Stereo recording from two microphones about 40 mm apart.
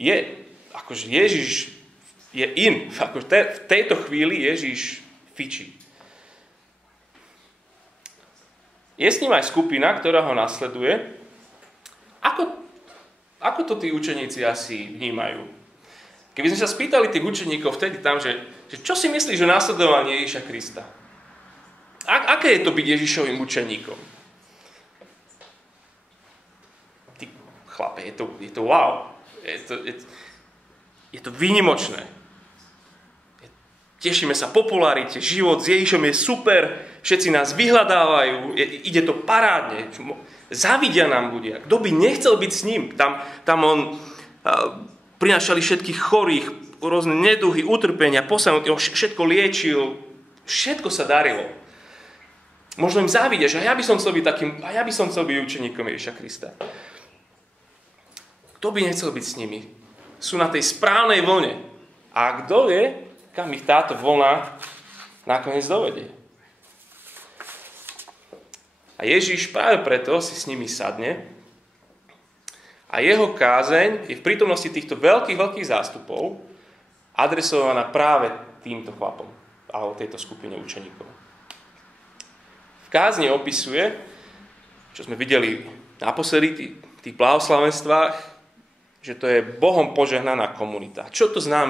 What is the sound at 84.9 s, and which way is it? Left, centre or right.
A man's voice, centre.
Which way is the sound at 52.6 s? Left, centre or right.
Centre.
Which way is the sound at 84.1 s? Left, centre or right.
Centre.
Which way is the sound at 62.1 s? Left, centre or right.
Centre.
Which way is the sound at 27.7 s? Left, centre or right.
Centre.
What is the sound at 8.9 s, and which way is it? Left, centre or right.
Speech, right.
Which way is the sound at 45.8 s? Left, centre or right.
Centre.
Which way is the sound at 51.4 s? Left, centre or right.
Centre.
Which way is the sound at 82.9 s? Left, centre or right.
Right.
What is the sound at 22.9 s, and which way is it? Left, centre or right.
Speech, centre.